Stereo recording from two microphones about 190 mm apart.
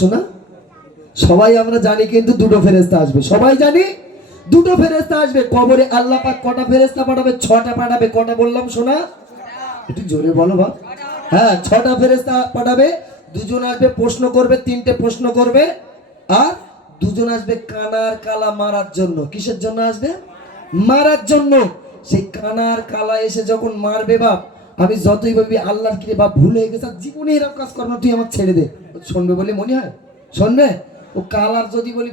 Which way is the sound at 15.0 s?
50° left (ahead or behind).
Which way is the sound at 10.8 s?
55° left (ahead or behind).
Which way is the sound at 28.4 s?
55° left (ahead or behind).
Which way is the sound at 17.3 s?
50° left (ahead or behind).